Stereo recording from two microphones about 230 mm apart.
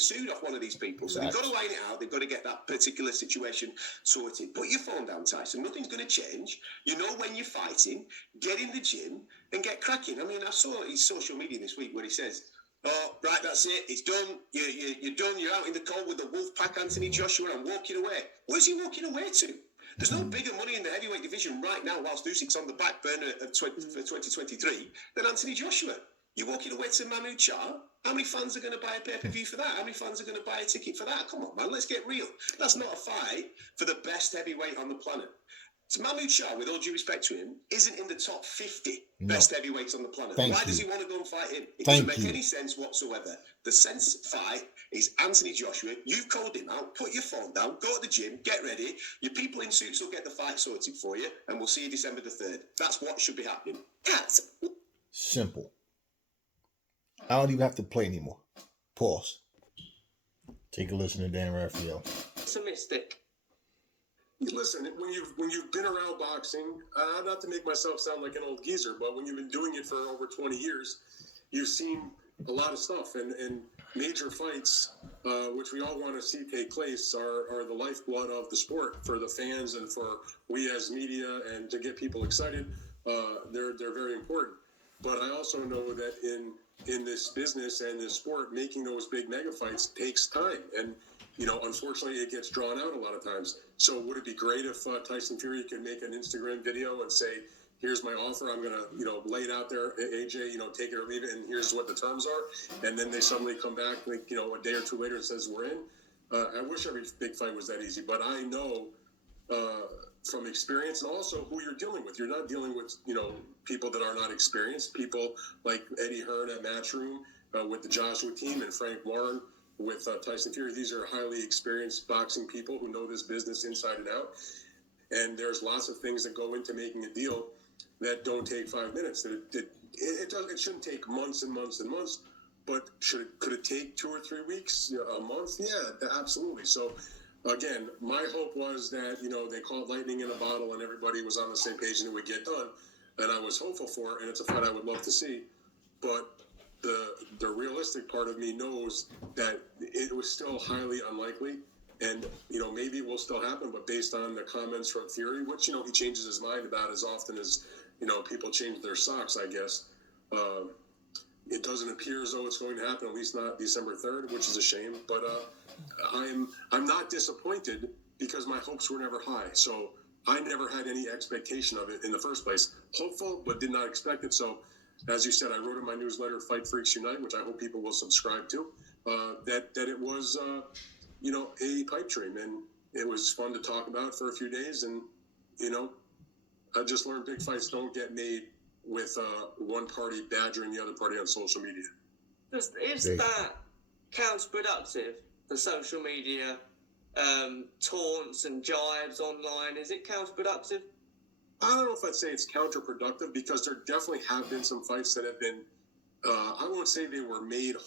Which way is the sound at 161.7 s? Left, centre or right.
Right.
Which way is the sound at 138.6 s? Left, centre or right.
Right.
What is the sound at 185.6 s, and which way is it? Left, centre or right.
Speech, right.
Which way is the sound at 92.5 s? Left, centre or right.
Right.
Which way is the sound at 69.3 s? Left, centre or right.
Right.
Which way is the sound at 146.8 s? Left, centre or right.
Right.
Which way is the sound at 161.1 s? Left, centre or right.
Right.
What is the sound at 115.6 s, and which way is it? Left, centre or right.
Speech, right.